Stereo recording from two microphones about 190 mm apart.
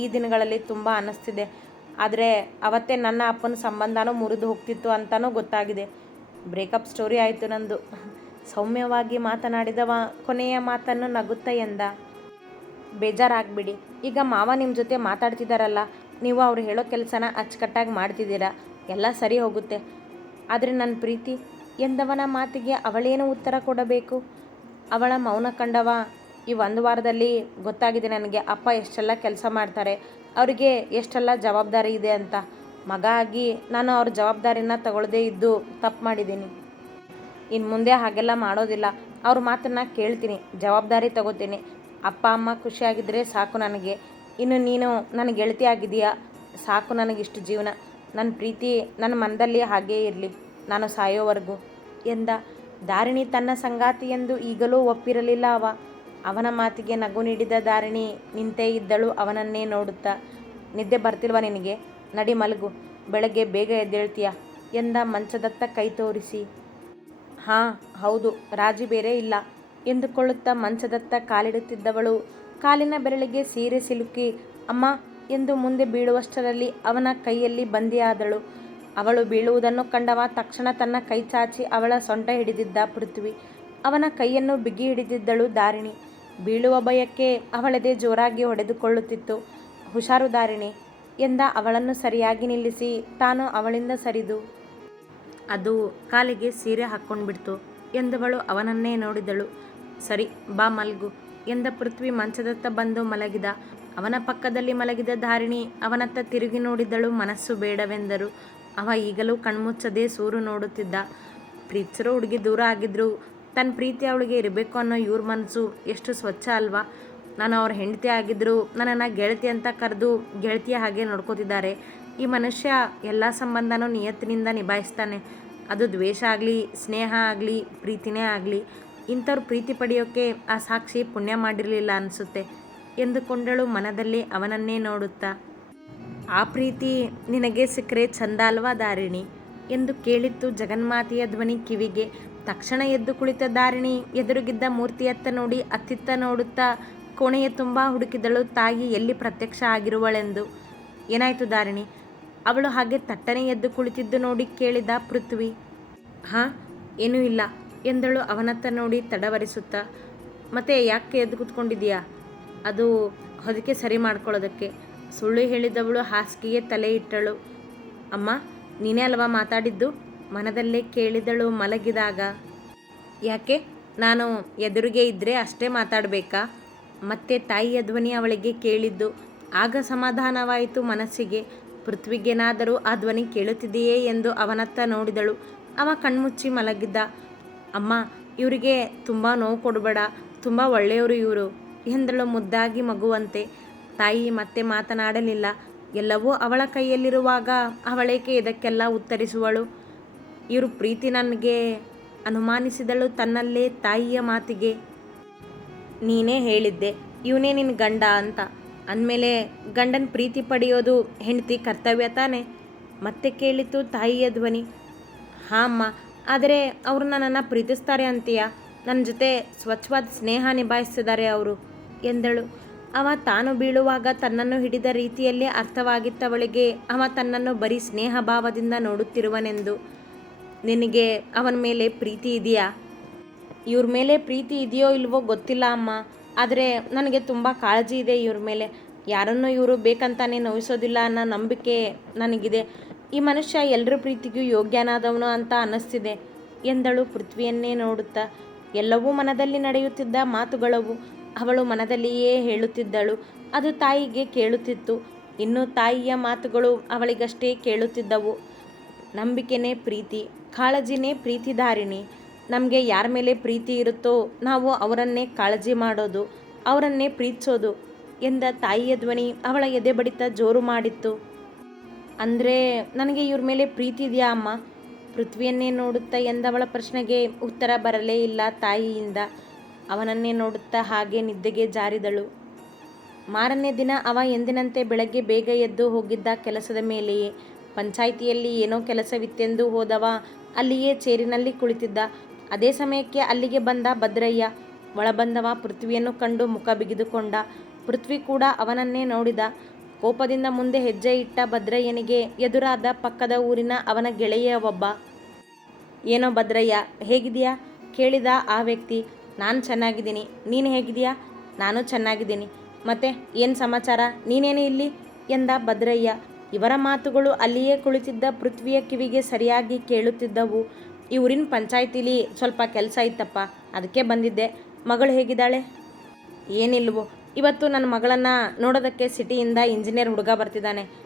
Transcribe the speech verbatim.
ಈ ದಿನಗಳಲ್ಲಿ ತುಂಬ ಅನ್ನಿಸ್ತಿದೆ. ಆದರೆ ಅವತ್ತೇ ನನ್ನ ಅಪ್ಪನ ಸಂಬಂಧನೂ ಮುರಿದು ಹೋಗ್ತಿತ್ತು ಅಂತಲೂ ಗೊತ್ತಾಗಿದೆ. ಬ್ರೇಕಪ್ ಸ್ಟೋರಿ ಆಯಿತು ನಂದು. ಸೌಮ್ಯವಾಗಿ ಮಾತನಾಡಿದವ ಕೊನೆಯ ಮಾತನ್ನು ನಗುತ್ತಾ ಎಂದ, ಬೇಜಾರಾಗಬೇಡಿ, ಈಗ ಮಾವ ನಿಮ್ಮ ಜೊತೆ ಮಾತಾಡ್ತಿದ್ದಾರಲ್ಲ, ನೀವು ಅವ್ರು ಹೇಳೋ ಕೆಲಸನ ಅಚ್ಚುಕಟ್ಟಾಗಿ ಮಾಡ್ತಿದ್ದೀರಾ, ಎಲ್ಲ ಸರಿ ಹೋಗುತ್ತೆ. ಆದರೆ ನನ್ನ ಪ್ರೀತಿ ಎಂದವನ ಮಾತಿಗೆ ಅವಳೇನು ಉತ್ತರ ಕೊಡಬೇಕು? ಅವಳ ಮೌನ ಕಂಡವ, ಈ ಒಂದು ವಾರದಲ್ಲಿ ಗೊತ್ತಾಗಿದೆ ನನಗೆ ಅಪ್ಪ ಎಷ್ಟೆಲ್ಲ ಕೆಲಸ ಮಾಡ್ತಾರೆ, ಅವರಿಗೆ ಎಷ್ಟೆಲ್ಲ ಜವಾಬ್ದಾರಿ ಇದೆ ಅಂತ. ಮಗ ಆಗಿ ನಾನು ಅವ್ರ ಜವಾಬ್ದಾರಿನ ತಗೊಳ್ಳದೇ ಇದ್ದು ತಪ್ಪು ಮಾಡಿದ್ದೀನಿ. ಇನ್ನು ಮುಂದೆ ಹಾಗೆಲ್ಲ ಮಾಡೋದಿಲ್ಲ. ಅವ್ರ ಮಾತನ್ನು ಕೇಳ್ತೀನಿ, ಜವಾಬ್ದಾರಿ ತಗೋತೀನಿ. ಅಪ್ಪ ಅಮ್ಮ ಖುಷಿಯಾಗಿದ್ದರೆ ಸಾಕು ನನಗೆ. ಇನ್ನು ನೀನು ನನ್ನ ಗೆಳತಿ ಆಗಿದೆಯಾ, ಸಾಕು ನನಗಿಷ್ಟು ಜೀವನ. ನನ್ನ ಪ್ರೀತಿ ನನ್ನ ಮನದಲ್ಲಿ ಹಾಗೇ ಇರಲಿ, ನಾನು ಸಾಯೋವರೆಗೂ ಎಂದ. ದಾರಿಣಿ ತನ್ನ ಸಂಗಾತಿ ಎಂದು ಈಗಲೂ ಒಪ್ಪಿರಲಿಲ್ಲ ಅವ. ಅವನ ಮಾತಿಗೆ ನಗು ನೀಡಿದ ದಾರಿಣಿ ನಿಂತೇ ಇದ್ದಳು ಅವನನ್ನೇ ನೋಡುತ್ತಾ. ನಿದ್ದೆ ಬರ್ತಿಲ್ವ ನಿನಗೆ? ನಡಿ ಮಲಗು, ಬೆಳಗ್ಗೆ ಬೇಗ ಎದ್ದೇಳ್ತೀಯ ಎಂದ ಮಂಚದತ್ತ ಕೈ ತೋರಿಸಿ. ಹಾಂ ಹೌದು, ರಾಜಿ ಬೇರೆ ಇಲ್ಲ ಎಂದುಕೊಳ್ಳುತ್ತಾ ಮಂಚದತ್ತ ಕಾಲಿಡುತ್ತಿದ್ದವಳು ಕಾಲಿನ ಬೆರಳಿಗೆ ಸೀರೆ ಸಿಲುಕಿ ಅಮ್ಮ ಎಂದು ಮುಂದೆ ಬೀಳುವಷ್ಟರಲ್ಲಿ ಅವನ ಕೈಯಲ್ಲಿ ಬಂದಿಯಾದಳು. ಅವಳು ಬೀಳುವುದನ್ನು ಕಂಡವ ತಕ್ಷಣ ತನ್ನ ಕೈ ಚಾಚಿ ಅವಳ ಸೊಂಟ ಹಿಡಿದಿದ್ದ ಪೃಥ್ವಿ. ಅವನ ಕೈಯನ್ನು ಬಿಗಿ ಹಿಡಿದಿದ್ದಳು ದಾರಿಣಿ. ಬೀಳುವ ಭಯಕ್ಕೆ ಅವಳದೇ ಜೋರಾಗಿ ಹೊಡೆದುಕೊಳ್ಳುತ್ತಿತ್ತು. ಹುಷಾರು ದಾರಿಣಿ ಎಂದ ಅವಳನ್ನು ಸರಿಯಾಗಿ ನಿಲ್ಲಿಸಿ ತಾನು ಅವಳಿಂದ ಸರಿದು, ಅದು ಕಾಲಿಗೆ ಸೀರೆ ಹಾಕ್ಕೊಂಡ್ಬಿಡ್ತು ಎಂದವಳು ಅವನನ್ನೇ ನೋಡಿದಳು. ಸರಿ ಬಾ ಮಲಗು ಎಂದ ಪೃಥ್ವಿ ಮಂಚದತ್ತ ಬಂದು ಮಲಗಿದ. ಅವನ ಪಕ್ಕದಲ್ಲಿ ಮಲಗಿದ ಧಾರಿಣಿ ಅವನತ್ತ ತಿರುಗಿ ನೋಡಿದಳು. ಮನಸ್ಸು ಬೇಡವೆಂದರು. ಅವ ಈಗಲೂ ಕಣ್ಮುಚ್ಚದೆ ಸೂರು ನೋಡುತ್ತಿದ್ದ. ಪ್ರೀತಿಸಿರೋ ಹುಡುಗಿ ದೂರ ಆಗಿದ್ರು ತನ್ನ ಪ್ರೀತಿ ಅವಳಿಗೆ ಇರಬೇಕು ಅನ್ನೋ ಇವ್ರ ಮನಸ್ಸು ಎಷ್ಟು ಸ್ವಚ್ಛ ಅಲ್ವಾ. ನಾನು ಅವ್ರ ಹೆಂಡತಿ ಆಗಿದ್ದರು ನನ್ನನ್ನು ಗೆಳತಿ ಅಂತ ಕರೆದು ಗೆಳತಿಯ ಹಾಗೆ ನೋಡ್ಕೋತಿದ್ದಾರೆ. ಈ ಮನುಷ್ಯ ಎಲ್ಲ ಸಂಬಂಧನೂ ನಿಯತ್ತಿನಿಂದ ನಿಭಾಯಿಸ್ತಾನೆ. ಅದು ದ್ವೇಷ ಆಗಲಿ, ಸ್ನೇಹ ಆಗಲಿ, ಪ್ರೀತಿನೇ ಆಗಲಿ. ಇಂಥವ್ರು ಪ್ರೀತಿ ಪಡೆಯೋಕ್ಕೆ ಆ ಸಾಕ್ಷಿ ಪುಣ್ಯ ಮಾಡಿರಲಿಲ್ಲ ಅನಿಸುತ್ತೆ ಎಂದುಕೊಂಡಳು ಮನದಲ್ಲಿ ಅವನನ್ನೇ ನೋಡುತ್ತಾ. ಆ ಪ್ರೀತಿ ನಿನಗೆ ಸಿಕ್ಕರೆ ಚಂದ ಅಲ್ವಾ ದಾರಿಣಿ ಎಂದು ಕೇಳಿತ್ತು ಜಗನ್ಮಾತೆಯ ಧ್ವನಿ ಕಿವಿಗೆ. ತಕ್ಷಣ ಎದ್ದು ಕುಳಿತ ದಾರಿಣಿ ಎದುರುಗಿದ್ದ ಮೂರ್ತಿಯತ್ತ ನೋಡಿ ಅತ್ತಿತ್ತ ನೋಡುತ್ತಾ ಕೋಣೆಯ ತುಂಬ ಹುಡುಕಿದಳು ತಾಯಿ ಎಲ್ಲಿ ಪ್ರತ್ಯಕ್ಷ ಆಗಿರುವಳೆಂದು. ಏನಾಯಿತು ದಾರಿಣಿ? ಅವಳು ಹಾಗೆ ತಟ್ಟನೆ ಎದ್ದು ಕುಳಿತಿದ್ದು ನೋಡಿ ಕೇಳಿದ ಪೃಥ್ವಿ. ಹಾಂ ಏನೂ ಇಲ್ಲ ಎಂದಳು ಅವನತ್ತ ನೋಡಿ ತಡವರಿಸುತ್ತಾ. ಮತ್ತೆ ಯಾಕೆ ಎದ್ದು ಕೂತ್ಕೊಂಡಿದೀಯಾ? ಅದು ಹೊದಿಕೆ ಸರಿ ಮಾಡ್ಕೊಳ್ಳೋದಕ್ಕೆ ಸುಳ್ಳು ಹೇಳಿದವಳು ಹಾಸಿಗೆಗೆ ತಲೆ ಇಟ್ಟಳು. ಅಮ್ಮ ನೀನೇ ಅಲ್ವಾ ಮಾತಾಡಿದ್ದು? ಮನದಲ್ಲೇ ಕೇಳಿದಳು ಮಲಗಿದಾಗ. ಯಾಕೆ ನಾನು ಎದುರಿಗೆ ಇದ್ದರೆ ಅಷ್ಟೇ ಮಾತಾಡಬೇಕಾ? ಮತ್ತೆ ತಾಯಿಯ ಧ್ವನಿ ಅವಳಿಗೆ ಕೇಳಿದ್ದು. ಆಗ ಸಮಾಧಾನವಾಯಿತು ಮನಸ್ಸಿಗೆ. ಪೃಥ್ವಿಗೇನಾದರೂ ಆ ಧ್ವನಿ ಕೇಳುತ್ತಿದೆಯೇ ಎಂದು ಅವನತ್ತ ನೋಡಿದಳು. ಅವ ಕಣ್ಮುಚ್ಚಿ ಮಲಗಿದ್ದ. ಅಮ್ಮ, ಇವರಿಗೆ ತುಂಬ ನೋವು ಕೊಡಬೇಡ, ತುಂಬ ಒಳ್ಳೆಯವರು ಇವರು ಎಂದಳು ಮುದ್ದಾಗಿ ಮಗುವಂತೆ. ತಾಯಿ ಮತ್ತೆ ಮಾತನಾಡಲಿಲ್ಲ. ಎಲ್ಲವೂ ಅವಳ ಕೈಯಲ್ಲಿರುವಾಗ ಅವಳೇಕೆ ಇದಕ್ಕೆಲ್ಲ ಉತ್ತರಿಸುವಳು? ಇವರು ಪ್ರೀತಿ ನನಗೆ ಅನುಮಾನಿಸಿದಳು ತನ್ನಲ್ಲೇ ತಾಯಿಯ ಮಾತಿಗೆ. ನೀನೇ ಹೇಳಿದ್ದೆ ಇವನೇ ನಿನ್ನ ಗಂಡ ಅಂತ. ಅಂದಮೇಲೆ ಗಂಡನ ಪ್ರೀತಿ ಪಡೆಯೋದು ಹೆಂಡತಿ ಕರ್ತವ್ಯ ತಾನೆ? ಮತ್ತೆ ಕೇಳಿತು ತಾಯಿಯ ಧ್ವನಿ. ಹಾಂ ಅಮ್ಮ, ಆದರೆ ಅವರು ನನ್ನನ್ನು ಪ್ರೀತಿಸ್ತಾರೆ ಅಂತೀಯಾ? ನನ್ನ ಜೊತೆ ಸ್ವಚ್ಛವಾದ ಸ್ನೇಹ ನಿಭಾಯಿಸಿದ್ದಾರೆ ಅವರು ಎಂದಳು. ಅವ ತಾನು ಬೀಳುವಾಗ ತನ್ನನ್ನು ಹಿಡಿದ ರೀತಿಯಲ್ಲಿ ಅರ್ಥವಾಗಿತ್ತವಳಿಗೆ ಅವ ತನ್ನನ್ನು ಬರೀ ಸ್ನೇಹ ಭಾವದಿಂದ ನೋಡುತ್ತಿರುವನೆಂದು. ನಿನಗೆ ಅವನ ಮೇಲೆ ಪ್ರೀತಿ ಇದೆಯಾ? ಇವ್ರ ಮೇಲೆ ಪ್ರೀತಿ ಇದೆಯೋ ಇಲ್ವೋ ಗೊತ್ತಿಲ್ಲ ಅಮ್ಮ, ಆದರೆ ನನಗೆ ತುಂಬ ಕಾಳಜಿ ಇದೆ ಇವ್ರ ಮೇಲೆ. ಯಾರನ್ನೂ ಇವರು ಬೇಕಂತಾನೆ ನೋಯಿಸೋದಿಲ್ಲ ಅನ್ನೋ ನಂಬಿಕೆ ನನಗಿದೆ. ಈ ಮನುಷ್ಯ ಎಲ್ಲರ ಪ್ರೀತಿಗೂ ಯೋಗ್ಯನಾದವನು ಅಂತ ಅನ್ನಿಸ್ತಿದೆ ಎಂದಳು ಪೃಥ್ವಿಯನ್ನೇ ನೋಡುತ್ತಾ. ಎಲ್ಲವೂ ಮನದಲ್ಲಿ ನಡೆಯುತ್ತಿದ್ದ ಮಾತುಗಳವು. ಅವಳು ಮನದಲ್ಲಿಯೇ ಹೇಳುತ್ತಿದ್ದಳು. ಅದು ತಾಯಿಗೆ ಕೇಳುತ್ತಿತ್ತು. ಇನ್ನು ತಾಯಿಯ ಮಾತುಗಳು ಅವಳಿಗಷ್ಟೇ ಕೇಳುತ್ತಿದ್ದವು. ನಂಬಿಕೆನೇ ಪ್ರೀತಿ, ಕಾಳಜಿನೇ ಪ್ರೀತಿಧಾರಿಣಿ. ನಮಗೆ ಯಾರ ಮೇಲೆ ಪ್ರೀತಿ ಇರುತ್ತೋ ನಾವು ಅವರನ್ನೇ ಕಾಳಜಿ ಮಾಡೋದು, ಅವರನ್ನೇ ಪ್ರೀತಿಸೋದು ಎಂದ ತಾಯಿಯ ಧ್ವನಿ ಅವಳ ಎದೆ ಬಡಿತ ಜೋರು ಮಾಡಿತ್ತು. ಅಂದರೆ ನನಗೆ ಇವ್ರ ಮೇಲೆ ಪ್ರೀತಿ ಇದೆಯಾ ಅಮ್ಮ? ಪೃಥ್ವಿಯನ್ನೇ ನೋಡುತ್ತಾ ಎಂದವಳ ಪ್ರಶ್ನೆಗೆ ಉತ್ತರ ಬರಲೇ ಇಲ್ಲ ತಾಯಿಯಿಂದ. ಅವನನ್ನೇ ನೋಡುತ್ತಾ ಹಾಗೆ ನಿದ್ದೆಗೆ ಜಾರಿದಳು. ಮಾರನೇ ದಿನ ಅವ ಎಂದಿನಂತೆ ಬೆಳಗ್ಗೆ ಬೇಗ ಎದ್ದು ಹೋಗಿದ್ದ ಕೆಲಸದ ಮೇಲೆಯೇ. ಪಂಚಾಯಿತಿಯಲ್ಲಿ ಏನೋ ಕೆಲಸವಿತ್ತೆಂದು ಹೋದವ ಅಲ್ಲಿಯೇ ಚೇರಿನಲ್ಲಿ ಕುಳಿತಿದ್ದ. ಅದೇ ಸಮಯಕ್ಕೆ ಅಲ್ಲಿಗೆ ಬಂದ ಭದ್ರಯ್ಯ. ಒಳಬಂದವ ಪೃಥ್ವಿಯನ್ನು ಕಂಡು ಮುಖ ಬಿಗಿದುಕೊಂಡ. ಪೃಥ್ವಿ ಕೂಡ ಅವನನ್ನೇ ನೋಡಿದ. ಕೋಪದಿಂದ ಮುಂದೆ ಹೆಜ್ಜೆ ಇಟ್ಟ ಭದ್ರಯ್ಯನಿಗೆ ಎದುರಾದ ಪಕ್ಕದ ಊರಿನ ಅವನ ಗೆಳೆಯ ಒಬ್ಬ. ಏನೋ ಭದ್ರಯ್ಯ, ಹೇಗಿದೆಯಾ ಕೇಳಿದ ಆ ವ್ಯಕ್ತಿ. ನಾನು ಚೆನ್ನಾಗಿದ್ದೀನಿ, ನೀನು ಹೇಗಿದೆಯಾ? ನಾನು ಚೆನ್ನಾಗಿದ್ದೀನಿ. ಮತ್ತೆ ಏನು ಸಮಾಚಾರ, ನೀನೇನು ಇಲ್ಲಿ ಎಂದ ಭದ್ರಯ್ಯ. ಇವರ ಮಾತುಗಳು ಅಲ್ಲಿಯೇ ಕುಳಿತಿದ್ದ ಪೃಥ್ವಿಯ ಕಿವಿಗೆ ಸರಿಯಾಗಿ ಕೇಳುತ್ತಿದ್ದವು. ಈ ಊರಿನ ಪಂಚಾಯಿತಿಲಿ ಸ್ವಲ್ಪ ಕೆಲಸ ಇತ್ತಪ್ಪ, ಅದಕ್ಕೆ ಬಂದಿದ್ದೆ. ಮಗಳು ಹೇಗಿದ್ದಾಳೆ? ಏನಿಲ್ವೋ, ಇವತ್ತು ನನ್ನ ಮಗಳನ್ನು ನೋಡೋದಕ್ಕೆ ಸಿಟಿಯಿಂದ ಇಂಜಿನಿಯರ್ ಹುಡುಗ ಬರ್ತಿದ್ದಾನೆ.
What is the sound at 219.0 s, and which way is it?
A woman's voice, 5° left (ahead or behind).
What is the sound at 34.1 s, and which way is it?
Speech, 5° left (ahead or behind).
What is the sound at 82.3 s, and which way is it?
A woman's voice, 20° right (ahead or behind).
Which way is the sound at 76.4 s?
20° right (ahead or behind).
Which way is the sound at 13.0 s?
10° left (ahead or behind).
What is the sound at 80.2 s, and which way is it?
A woman's voice, 5° left (ahead or behind).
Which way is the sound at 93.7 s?
5° left (ahead or behind).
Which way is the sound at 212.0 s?
40° right (ahead or behind).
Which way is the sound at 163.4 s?
5° left (ahead or behind).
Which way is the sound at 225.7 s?
5° left (ahead or behind).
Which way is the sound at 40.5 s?
10° left (ahead or behind).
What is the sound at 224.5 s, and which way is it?
A woman's voice, 45° right (ahead or behind).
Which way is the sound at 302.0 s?
20° right (ahead or behind).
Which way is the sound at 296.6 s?
20° right (ahead or behind).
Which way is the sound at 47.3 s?
5° left (ahead or behind).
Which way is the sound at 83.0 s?
5° right (ahead or behind).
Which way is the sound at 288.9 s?
20° right (ahead or behind).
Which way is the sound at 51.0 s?
20° right (ahead or behind).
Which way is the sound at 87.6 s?
5° left (ahead or behind).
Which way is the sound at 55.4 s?
5° left (ahead or behind).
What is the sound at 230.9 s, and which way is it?
A woman's voice, 45° right (ahead or behind).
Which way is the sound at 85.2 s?
10° left (ahead or behind).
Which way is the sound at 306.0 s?
5° left (ahead or behind).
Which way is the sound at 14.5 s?
20° right (ahead or behind).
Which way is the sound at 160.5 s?
5° left (ahead or behind).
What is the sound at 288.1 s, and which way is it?
A woman's voice, 20° right (ahead or behind).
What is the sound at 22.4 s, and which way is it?
A woman's voice, 20° right (ahead or behind).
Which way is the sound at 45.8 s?
20° right (ahead or behind).